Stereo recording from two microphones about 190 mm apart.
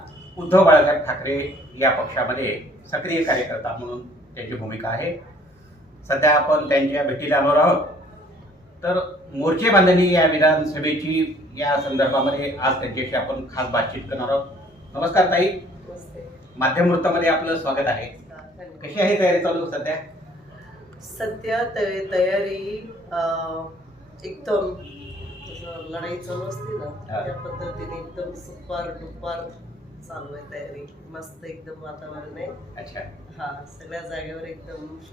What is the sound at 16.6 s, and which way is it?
A man's voice, 10° left (ahead or behind).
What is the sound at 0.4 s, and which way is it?
A man's voice, 10° left (ahead or behind).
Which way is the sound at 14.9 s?
15° left (ahead or behind).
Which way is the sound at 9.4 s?
15° left (ahead or behind).